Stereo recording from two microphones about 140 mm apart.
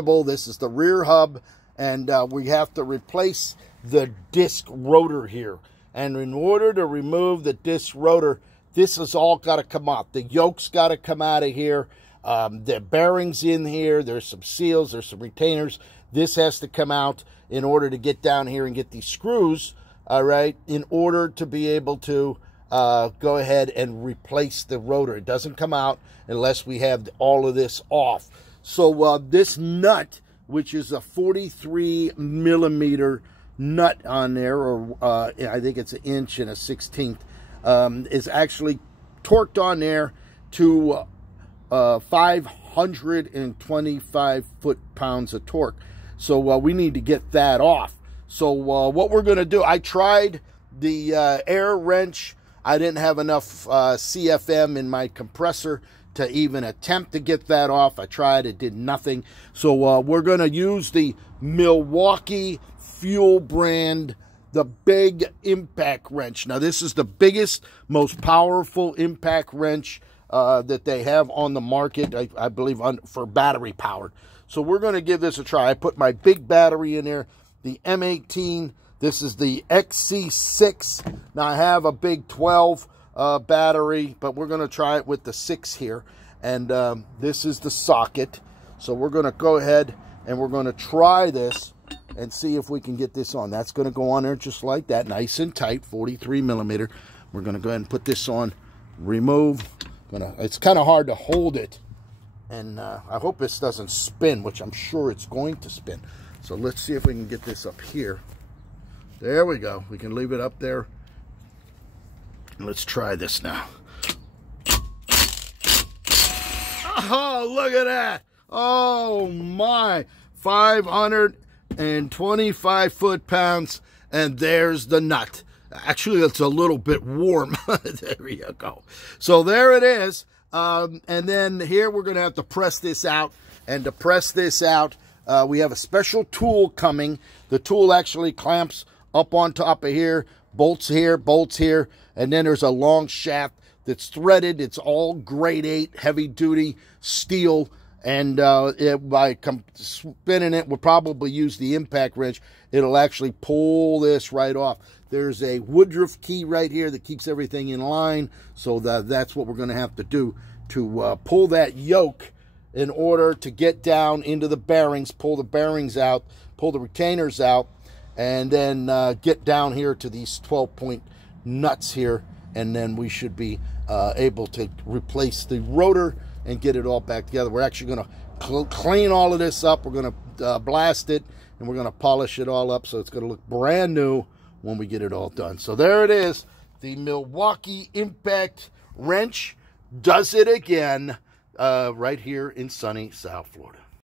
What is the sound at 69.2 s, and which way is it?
Speech, 5° right (ahead or behind).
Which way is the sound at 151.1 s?
5° right (ahead or behind).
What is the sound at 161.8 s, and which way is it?
Speech, 15° left (ahead or behind).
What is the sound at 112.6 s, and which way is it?
Speech, 5° left (ahead or behind).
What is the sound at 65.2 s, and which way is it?
Speech, centre (ahead or behind).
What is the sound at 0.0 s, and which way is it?
Speech, 25° left (ahead or behind).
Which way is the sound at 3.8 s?
90° left.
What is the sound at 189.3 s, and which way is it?
Speech, centre (ahead or behind).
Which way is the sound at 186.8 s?
35° left (ahead or behind).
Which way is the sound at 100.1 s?
35° left (ahead or behind).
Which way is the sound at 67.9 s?
10° left (ahead or behind).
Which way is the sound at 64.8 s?
10° left (ahead or behind).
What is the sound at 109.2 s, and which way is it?
Speech, 20° left (ahead or behind).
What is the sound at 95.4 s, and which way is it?
Speech, 10° right (ahead or behind).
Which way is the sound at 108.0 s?
10° left (ahead or behind).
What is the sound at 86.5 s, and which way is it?
Speech, centre (ahead or behind).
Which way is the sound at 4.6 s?
10° left (ahead or behind).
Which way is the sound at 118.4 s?
20° left (ahead or behind).